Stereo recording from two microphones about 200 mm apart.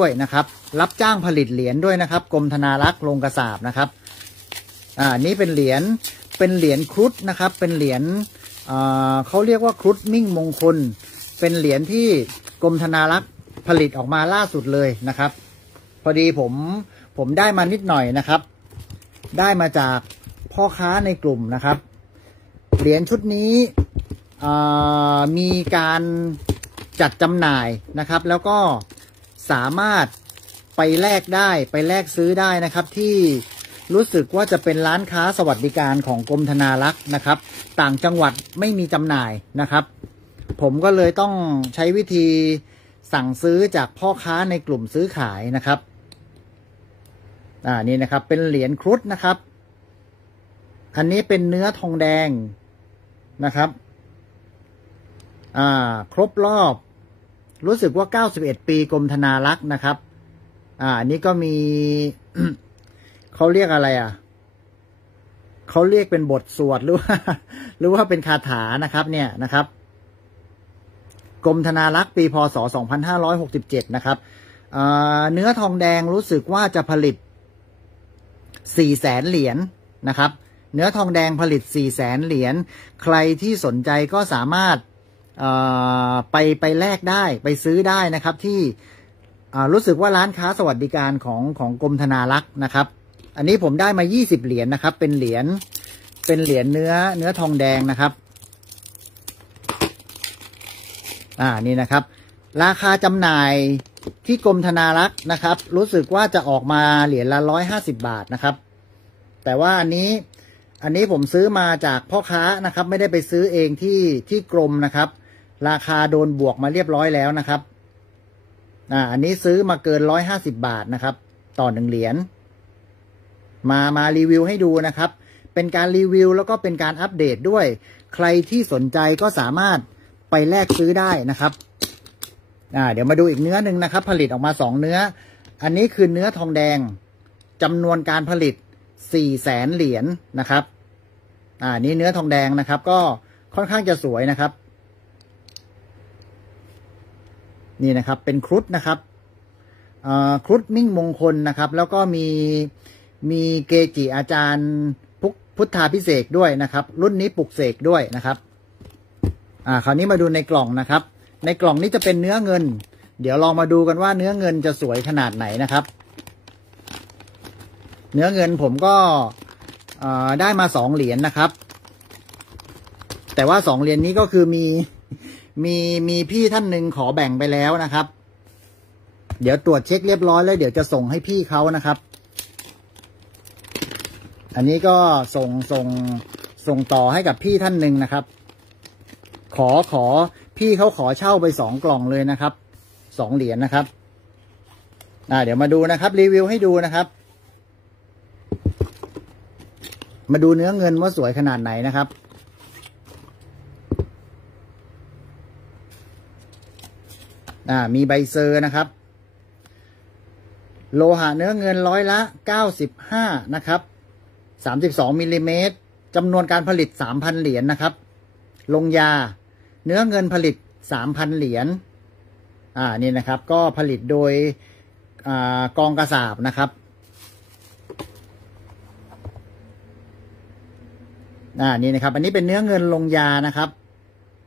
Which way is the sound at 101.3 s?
Centre (ahead or behind).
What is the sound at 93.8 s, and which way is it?
Speech, 5° right (ahead or behind).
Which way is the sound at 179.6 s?
15° right (ahead or behind).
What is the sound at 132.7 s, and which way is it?
Speech, 10° right (ahead or behind).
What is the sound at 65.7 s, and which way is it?
Speech, 10° left (ahead or behind).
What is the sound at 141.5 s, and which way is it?
Speech, 10° left (ahead or behind).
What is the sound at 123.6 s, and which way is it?
Speech, 10° left (ahead or behind).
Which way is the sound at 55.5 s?
10° left (ahead or behind).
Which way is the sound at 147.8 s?
15° left (ahead or behind).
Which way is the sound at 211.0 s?
5° left (ahead or behind).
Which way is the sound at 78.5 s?
10° left (ahead or behind).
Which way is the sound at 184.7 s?
15° right (ahead or behind).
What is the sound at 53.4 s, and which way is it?
Speech, 10° left (ahead or behind).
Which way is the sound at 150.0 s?
10° left (ahead or behind).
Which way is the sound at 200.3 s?
20° right (ahead or behind).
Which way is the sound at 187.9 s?
10° right (ahead or behind).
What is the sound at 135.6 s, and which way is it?
A woman's voice, 10° left (ahead or behind).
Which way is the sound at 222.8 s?
10° left (ahead or behind).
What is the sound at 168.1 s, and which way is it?
Speech, centre (ahead or behind).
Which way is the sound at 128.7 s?
15° right (ahead or behind).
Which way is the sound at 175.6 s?
Centre (ahead or behind).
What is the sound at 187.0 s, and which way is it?
Speech, 10° right (ahead or behind).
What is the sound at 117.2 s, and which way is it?
Speech, 10° left (ahead or behind).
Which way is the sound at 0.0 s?
Centre (ahead or behind).